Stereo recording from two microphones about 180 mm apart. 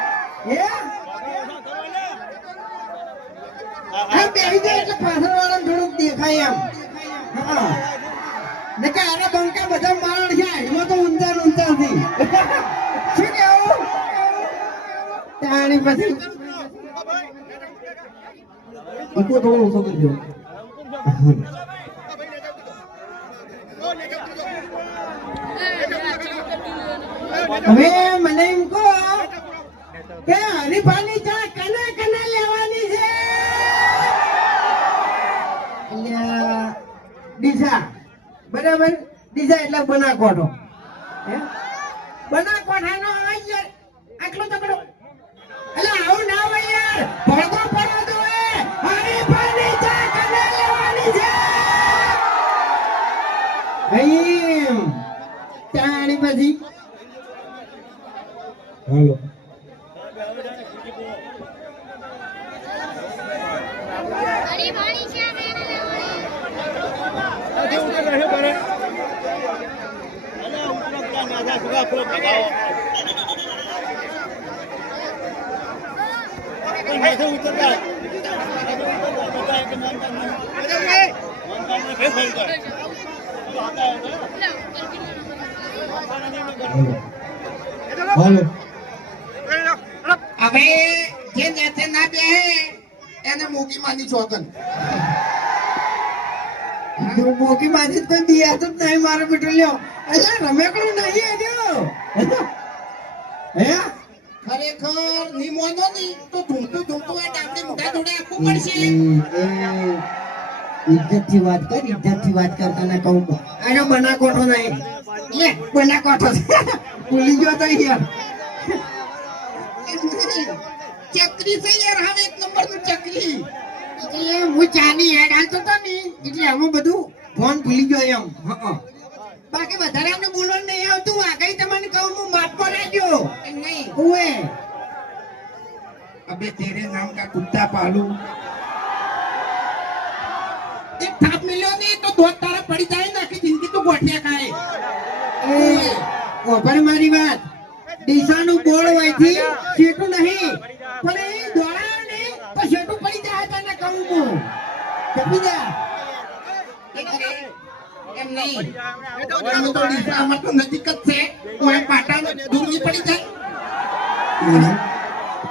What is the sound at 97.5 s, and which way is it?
A woman's voice, 60° left (ahead or behind).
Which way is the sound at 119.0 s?
35° left (ahead or behind).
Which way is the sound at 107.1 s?
70° left (ahead or behind).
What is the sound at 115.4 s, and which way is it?
A woman's voice, 60° left (ahead or behind).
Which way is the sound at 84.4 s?
55° right (ahead or behind).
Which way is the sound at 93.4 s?
65° left (ahead or behind).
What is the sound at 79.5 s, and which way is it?
Speech, 50° left (ahead or behind).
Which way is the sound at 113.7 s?
50° left (ahead or behind).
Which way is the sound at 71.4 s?
55° left (ahead or behind).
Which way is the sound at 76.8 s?
55° left (ahead or behind).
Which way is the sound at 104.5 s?
70° left (ahead or behind).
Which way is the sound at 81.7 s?
40° left (ahead or behind).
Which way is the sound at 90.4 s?
60° left (ahead or behind).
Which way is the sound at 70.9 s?
50° left (ahead or behind).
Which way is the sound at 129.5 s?
60° left (ahead or behind).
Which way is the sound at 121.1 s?
60° left (ahead or behind).